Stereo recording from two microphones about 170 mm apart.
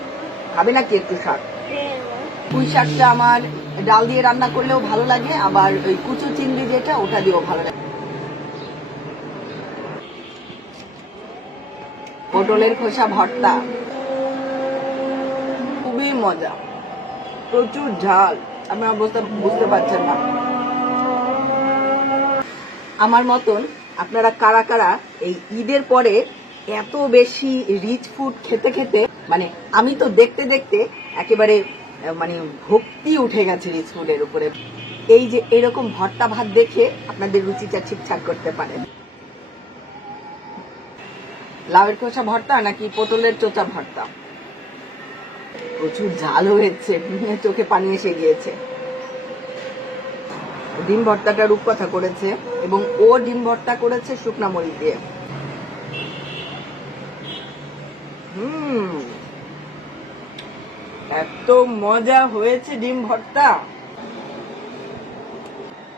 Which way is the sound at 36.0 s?
20° right (ahead or behind).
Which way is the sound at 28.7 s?
20° right (ahead or behind).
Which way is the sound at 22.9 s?
30° right (ahead or behind).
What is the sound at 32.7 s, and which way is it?
A woman's voice, 20° right (ahead or behind).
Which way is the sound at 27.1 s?
10° right (ahead or behind).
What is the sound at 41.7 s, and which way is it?
A woman's voice, 20° right (ahead or behind).